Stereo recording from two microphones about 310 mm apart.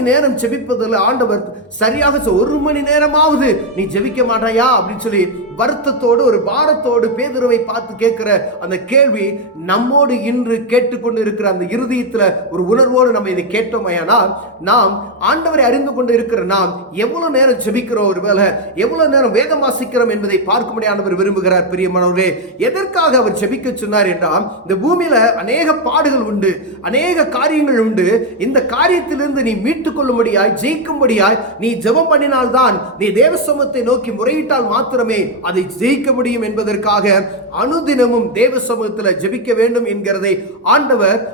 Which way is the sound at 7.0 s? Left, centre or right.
Centre.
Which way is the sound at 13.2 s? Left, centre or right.
Centre.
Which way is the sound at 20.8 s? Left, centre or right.
Centre.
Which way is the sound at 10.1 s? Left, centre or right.
Centre.